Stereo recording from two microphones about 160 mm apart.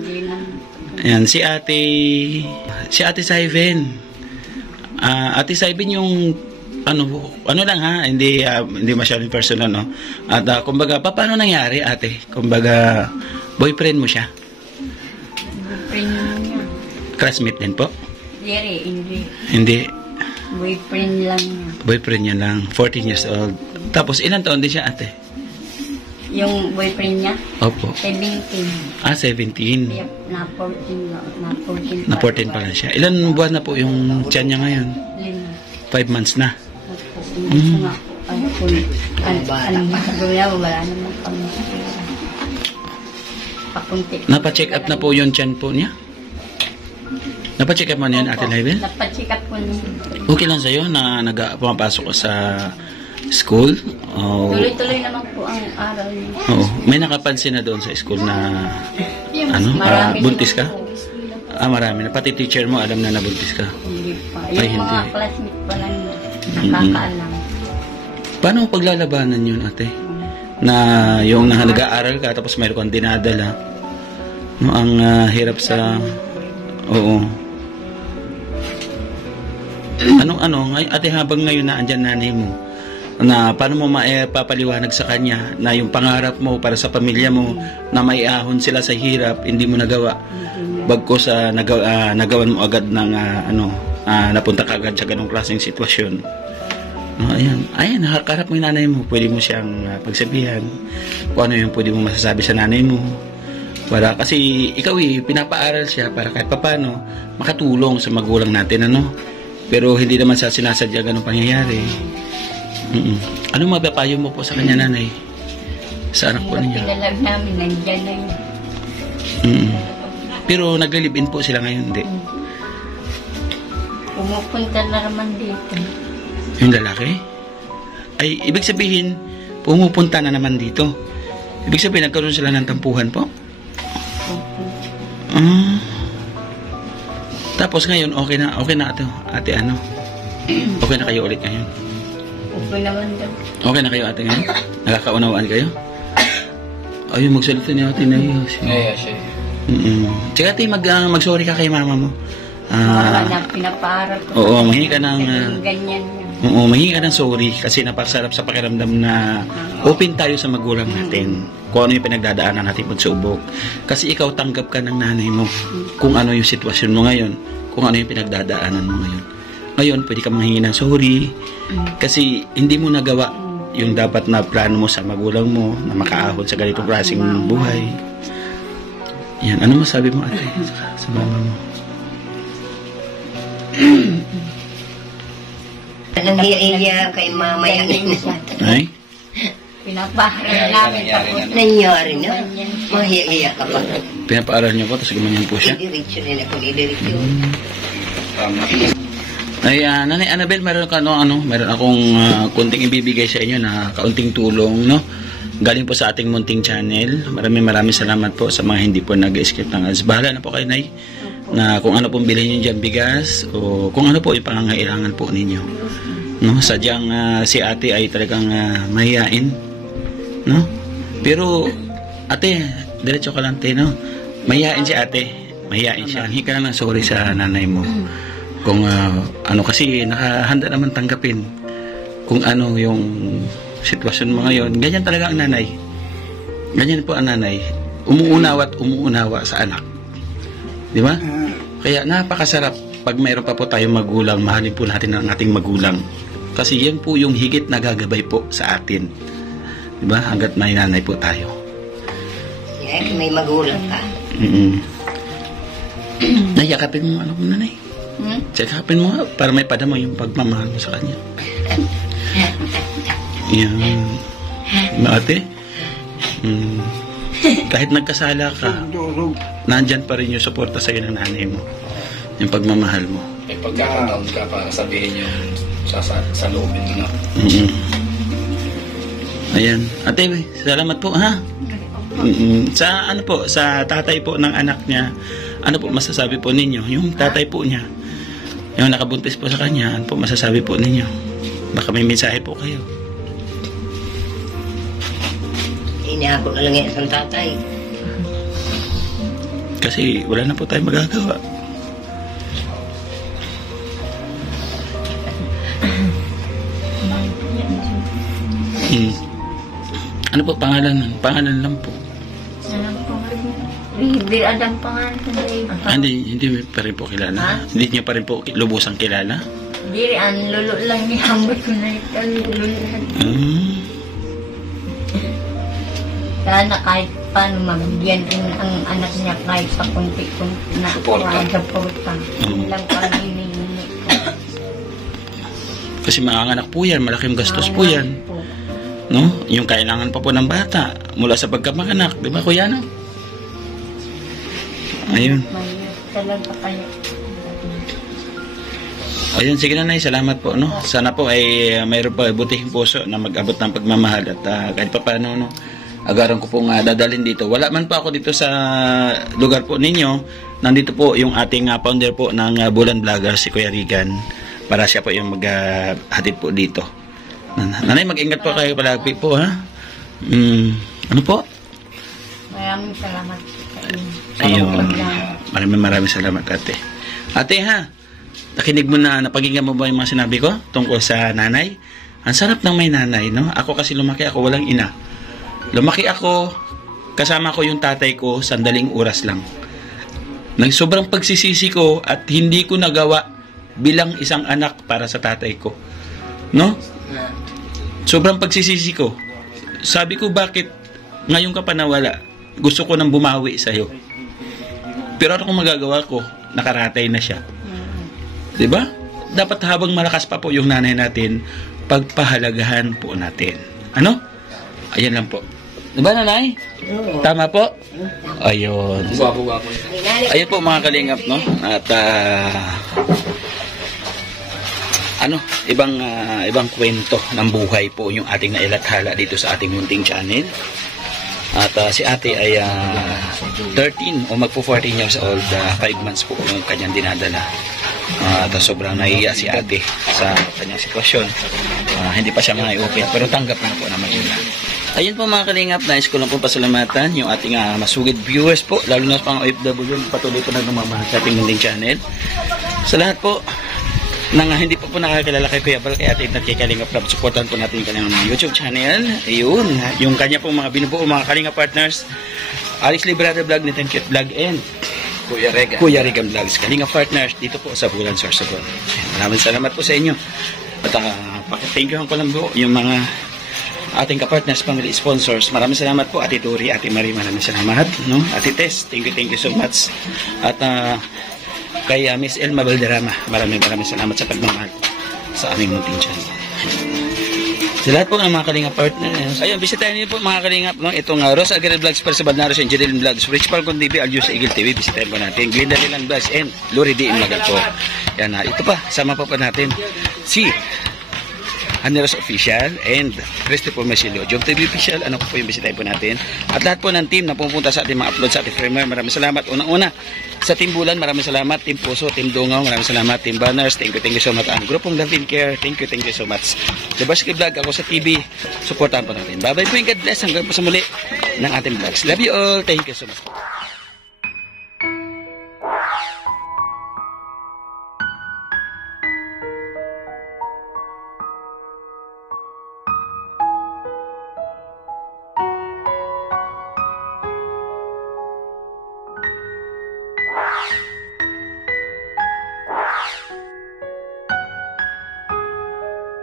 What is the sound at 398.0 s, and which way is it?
Speech, 5° right (ahead or behind).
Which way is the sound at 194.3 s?
10° right (ahead or behind).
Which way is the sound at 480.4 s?
Centre (ahead or behind).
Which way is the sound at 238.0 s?
15° right (ahead or behind).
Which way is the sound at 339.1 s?
Centre (ahead or behind).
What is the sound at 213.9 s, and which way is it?
Speech, 5° right (ahead or behind).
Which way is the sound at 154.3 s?
15° right (ahead or behind).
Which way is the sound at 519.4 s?
5° right (ahead or behind).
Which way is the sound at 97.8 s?
15° right (ahead or behind).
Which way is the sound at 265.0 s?
15° right (ahead or behind).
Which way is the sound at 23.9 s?
5° right (ahead or behind).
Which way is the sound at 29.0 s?
10° right (ahead or behind).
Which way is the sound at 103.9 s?
15° right (ahead or behind).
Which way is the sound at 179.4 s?
15° right (ahead or behind).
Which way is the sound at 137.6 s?
Centre (ahead or behind).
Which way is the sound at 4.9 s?
10° right (ahead or behind).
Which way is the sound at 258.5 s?
15° right (ahead or behind).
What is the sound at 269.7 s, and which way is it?
Speech, 10° right (ahead or behind).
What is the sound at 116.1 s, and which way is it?
Speech, centre (ahead or behind).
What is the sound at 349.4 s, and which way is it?
Speech, centre (ahead or behind).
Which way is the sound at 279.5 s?
15° right (ahead or behind).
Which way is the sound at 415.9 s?
20° left (ahead or behind).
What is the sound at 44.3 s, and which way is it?
A man's voice, 10° right (ahead or behind).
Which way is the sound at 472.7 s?
Centre (ahead or behind).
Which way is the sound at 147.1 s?
15° right (ahead or behind).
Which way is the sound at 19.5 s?
5° right (ahead or behind).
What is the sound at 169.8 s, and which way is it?
Speech, 10° right (ahead or behind).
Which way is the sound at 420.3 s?
Centre (ahead or behind).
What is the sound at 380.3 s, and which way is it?
Speech, centre (ahead or behind).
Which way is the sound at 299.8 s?
Centre (ahead or behind).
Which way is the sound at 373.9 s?
5° left (ahead or behind).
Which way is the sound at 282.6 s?
10° right (ahead or behind).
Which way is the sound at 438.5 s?
Centre (ahead or behind).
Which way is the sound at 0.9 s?
5° right (ahead or behind).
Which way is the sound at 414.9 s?
Centre (ahead or behind).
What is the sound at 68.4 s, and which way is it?
Speech, 15° right (ahead or behind).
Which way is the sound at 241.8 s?
10° right (ahead or behind).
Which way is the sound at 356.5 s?
15° right (ahead or behind).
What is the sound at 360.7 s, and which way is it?
Speech, 10° left (ahead or behind).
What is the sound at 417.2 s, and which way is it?
Speech, 5° left (ahead or behind).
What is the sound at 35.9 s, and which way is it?
A man's voice, 10° right (ahead or behind).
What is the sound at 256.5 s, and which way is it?
A man's voice, 10° right (ahead or behind).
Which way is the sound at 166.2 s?
10° right (ahead or behind).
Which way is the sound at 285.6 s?
Centre (ahead or behind).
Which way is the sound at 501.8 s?
Centre (ahead or behind).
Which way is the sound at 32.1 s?
10° right (ahead or behind).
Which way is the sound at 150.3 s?
15° right (ahead or behind).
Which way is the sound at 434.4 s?
Centre (ahead or behind).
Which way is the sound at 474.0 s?
5° right (ahead or behind).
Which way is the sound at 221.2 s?
15° right (ahead or behind).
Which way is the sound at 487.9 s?
Centre (ahead or behind).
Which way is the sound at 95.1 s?
15° right (ahead or behind).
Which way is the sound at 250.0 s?
15° right (ahead or behind).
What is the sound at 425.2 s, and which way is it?
Speech, centre (ahead or behind).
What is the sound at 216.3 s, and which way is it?
Speech, 5° right (ahead or behind).